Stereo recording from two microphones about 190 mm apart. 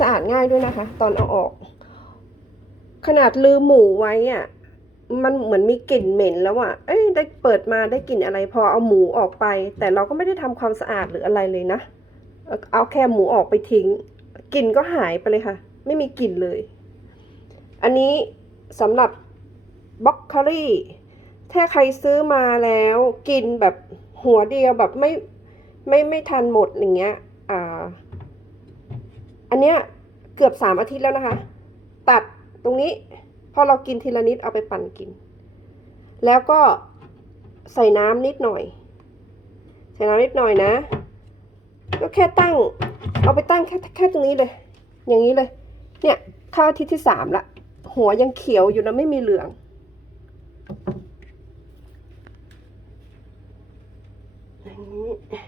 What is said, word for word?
สะอาดง่ายด้วยนะคะตอนเอาออกขนาดลืมหมูไว้อ่ะมันเหมือนมีกลิ่นเหม็นแล้วอ่ะเอ้ยได้เปิดมาได้กลิ่นอะไรพอเอาหมูออกไปแต่เราก็ไม่ได้ทำความสะอาดหรืออะไรเลยนะเอาแค่หมูออกไปทิ้งกลิ่นก็หายไปเลยค่ะไม่มีกลิ่นเลยอันนี้สำหรับบล็อกโคลี่ถ้าใครซื้อมาแล้วกินแบบหัวเดียวแบบไม่ไม่ไม่ทันหมดอย่างเงี้ยอ่าอันเนี้ยเกือบสามอาทิตย์แล้วนะคะตัดตรงนี้พอเรากินทีละนิดเอาไปปั่นกินแล้วก็ใส่น้ำนิดหน่อยใส่น้ำนิดหน่อยนะก็แค่ตั้งเอาไปตั้งแค่แค่ตรงนี้เลยอย่างนี้เลยเนี่ยเข้าอาทิตย์ที่สามละหัวยังเขียวอยู่นะไม่มีเหลืองอย่างนี้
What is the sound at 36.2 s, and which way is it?
Speech, 45° left (ahead or behind).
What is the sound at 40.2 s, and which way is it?
Speech, 45° left (ahead or behind).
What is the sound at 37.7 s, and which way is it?
A woman's voice, 40° left (ahead or behind).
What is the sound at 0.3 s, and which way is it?
Speech, 15° left (ahead or behind).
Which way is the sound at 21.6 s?
35° left (ahead or behind).